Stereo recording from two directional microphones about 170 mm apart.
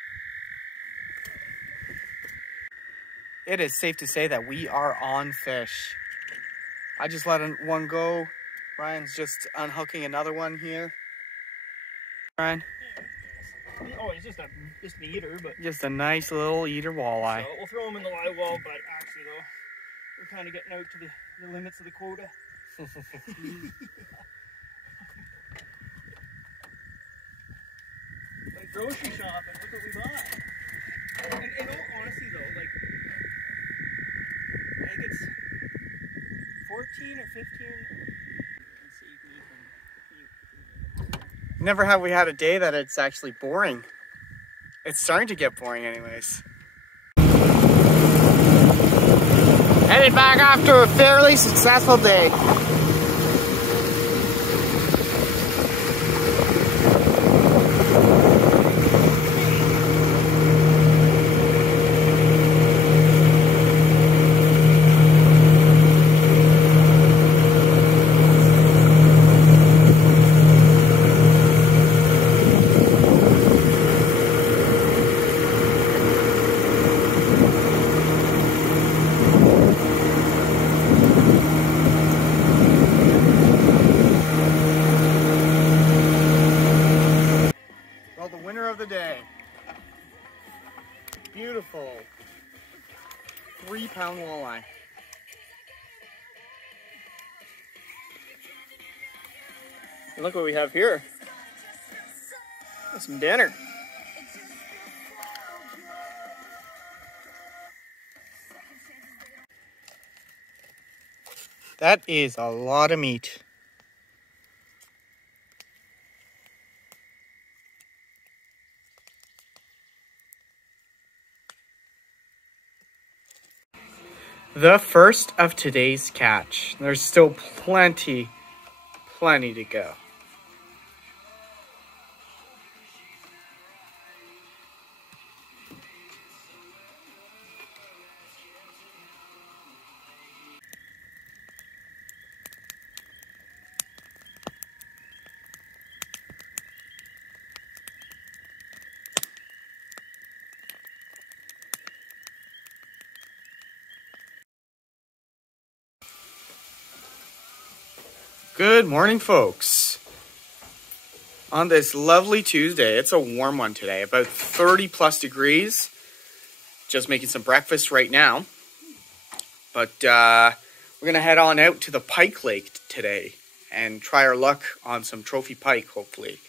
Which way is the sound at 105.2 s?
25° left (ahead or behind).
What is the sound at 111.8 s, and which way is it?
Speech, centre (ahead or behind).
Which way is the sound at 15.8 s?
10° left (ahead or behind).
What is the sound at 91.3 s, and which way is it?
Speech, 15° left (ahead or behind).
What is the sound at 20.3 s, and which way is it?
Speech, 60° left (ahead or behind).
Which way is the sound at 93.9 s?
10° left (ahead or behind).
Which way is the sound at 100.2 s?
25° left (ahead or behind).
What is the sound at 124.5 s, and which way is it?
Speech, 5° right (ahead or behind).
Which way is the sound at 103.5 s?
75° left (ahead or behind).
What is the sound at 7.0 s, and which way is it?
Speech, 5° left (ahead or behind).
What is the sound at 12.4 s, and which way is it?
Speech, 10° left (ahead or behind).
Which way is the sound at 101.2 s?
45° left (ahead or behind).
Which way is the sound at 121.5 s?
30° right (ahead or behind).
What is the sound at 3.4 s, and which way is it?
Speech, 10° left (ahead or behind).